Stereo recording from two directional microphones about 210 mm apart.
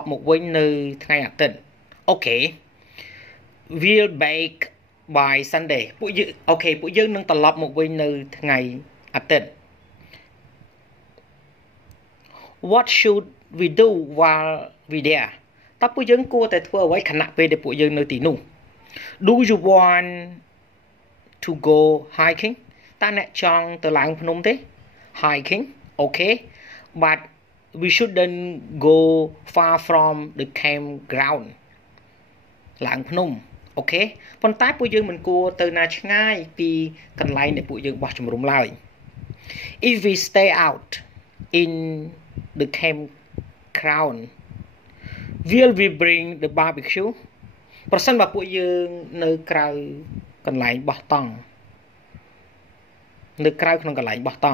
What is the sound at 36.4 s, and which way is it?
Speech, 45° left (ahead or behind).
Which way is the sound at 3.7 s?
35° left (ahead or behind).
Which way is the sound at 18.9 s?
35° left (ahead or behind).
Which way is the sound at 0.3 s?
35° left (ahead or behind).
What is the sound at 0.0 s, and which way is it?
Speech, 25° left (ahead or behind).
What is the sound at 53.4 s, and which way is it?
Speech, 35° left (ahead or behind).